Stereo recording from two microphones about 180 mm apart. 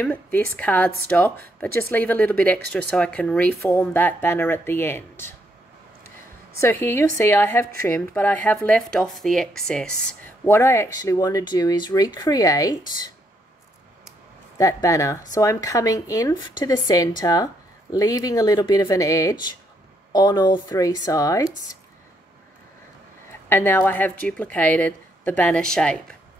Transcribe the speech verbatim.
this cardstock, but just leave a little bit extra so I can reform that banner at the end. So here you'll see I have trimmed, but I have left off the excess. What I actually want to do is recreate that banner. So I'm coming in to the center, leaving a little bit of an edge on all three sides. And now I have duplicated the banner shape.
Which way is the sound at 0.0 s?
10° left (ahead or behind).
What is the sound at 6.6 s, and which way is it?
A woman's voice, 15° left (ahead or behind).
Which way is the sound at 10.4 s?
15° left (ahead or behind).